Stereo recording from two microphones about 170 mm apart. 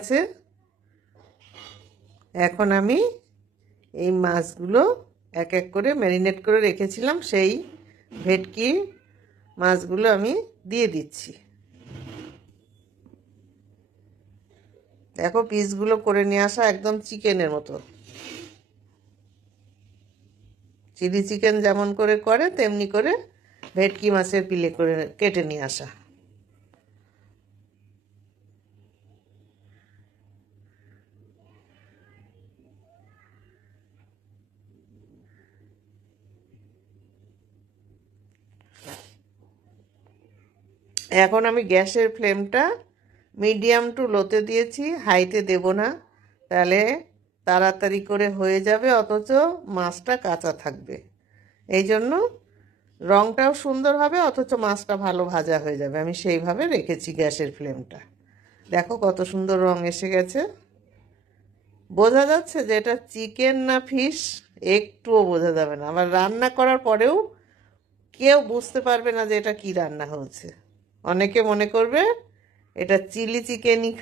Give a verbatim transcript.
আছে। এখন আমি এই মাছগুলো এক এক করে ম্যারিনেট করে রেখেছিলাম সেই ভেটকি মাছগুলো আমি দিয়ে দিচ্ছি। দেখো পিসগুলো করে নিয়ে আসা একদম চিকেনের মতো, চিলি চিকেন যেমন করে করে তেমনি করে ভেটকি মাছের পিলে করে কেটে নিয়ে আসা। এখন আমি গ্যাসের ফ্লেমটা মিডিয়াম টু লোতে দিয়েছি, হাইতে দেব না, তাহলে তাড়াতাড়ি করে হয়ে যাবে অথচ মাছটা কাঁচা থাকবে। এই জন্য রঙটাও সুন্দর হবে অথচ মাছটা ভালো ভাজা হয়ে যাবে। আমি সেইভাবে রেখেছি গ্যাসের ফ্লেমটা। দেখো কত সুন্দর রং এসে গেছে, বোঝা যাচ্ছে যে এটা চিকেন না ফিশ একটুও বোঝা যাবে না। আবার রান্না করার পরেও কেউ বুঝতে পারবে না যে এটা কি রান্না হচ্ছে। অনেকে মনে করবে এটা চিলি চিকেনই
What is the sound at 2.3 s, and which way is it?
Speech, 10° right (ahead or behind).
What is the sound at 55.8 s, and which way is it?
Speech, 25° right (ahead or behind).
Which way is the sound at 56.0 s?
5° right (ahead or behind).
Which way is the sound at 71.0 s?
5° right (ahead or behind).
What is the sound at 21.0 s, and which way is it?
A woman's voice, 5° right (ahead or behind).